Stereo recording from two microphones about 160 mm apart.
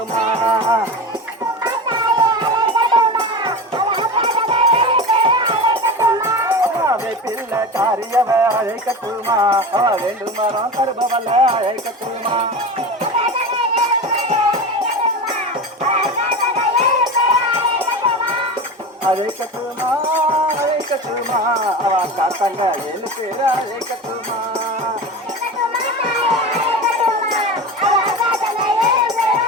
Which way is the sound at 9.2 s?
20° right (ahead or behind).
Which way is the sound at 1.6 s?
25° right (ahead or behind).